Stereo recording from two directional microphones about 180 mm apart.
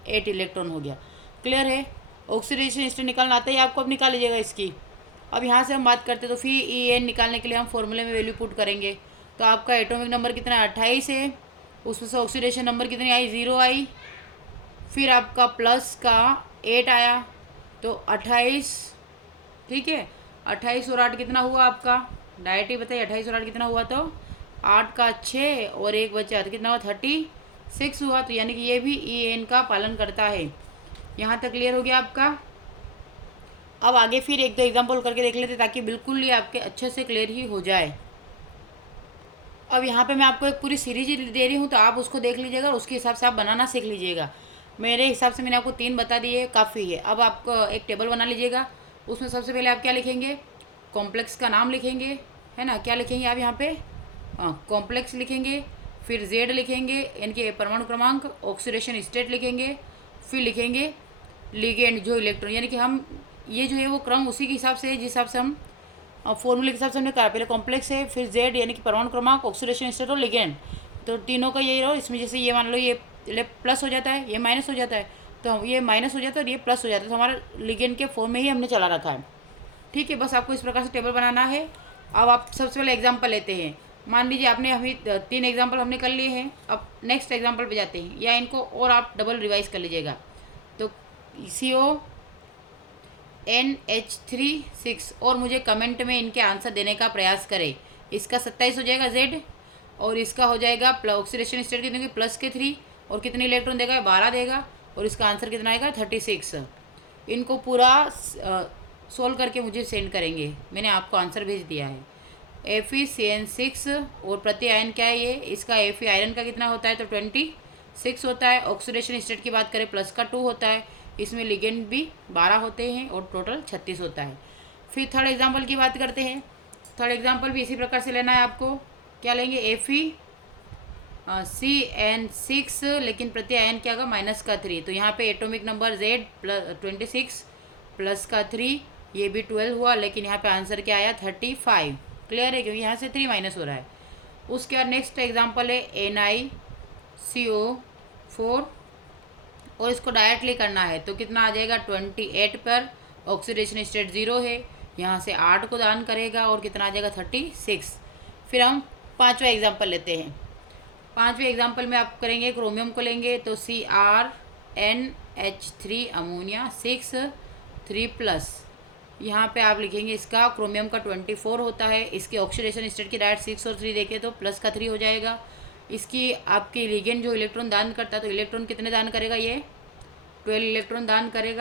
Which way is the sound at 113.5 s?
55° right (ahead or behind).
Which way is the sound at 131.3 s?
60° right (ahead or behind).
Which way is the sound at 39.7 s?
45° right (ahead or behind).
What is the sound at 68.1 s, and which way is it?
A woman's voice, 40° right (ahead or behind).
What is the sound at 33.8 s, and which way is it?
A woman's voice, 40° right (ahead or behind).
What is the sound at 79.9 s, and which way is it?
A woman's voice, 50° right (ahead or behind).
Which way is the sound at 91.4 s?
45° right (ahead or behind).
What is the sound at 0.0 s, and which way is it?
A woman's voice, 45° right (ahead or behind).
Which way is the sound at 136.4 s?
60° right (ahead or behind).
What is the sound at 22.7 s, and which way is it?
A woman's voice, 55° right (ahead or behind).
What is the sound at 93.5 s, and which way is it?
A woman's voice, 50° right (ahead or behind).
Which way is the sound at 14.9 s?
50° right (ahead or behind).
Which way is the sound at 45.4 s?
50° right (ahead or behind).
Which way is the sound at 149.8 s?
60° right (ahead or behind).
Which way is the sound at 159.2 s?
50° right (ahead or behind).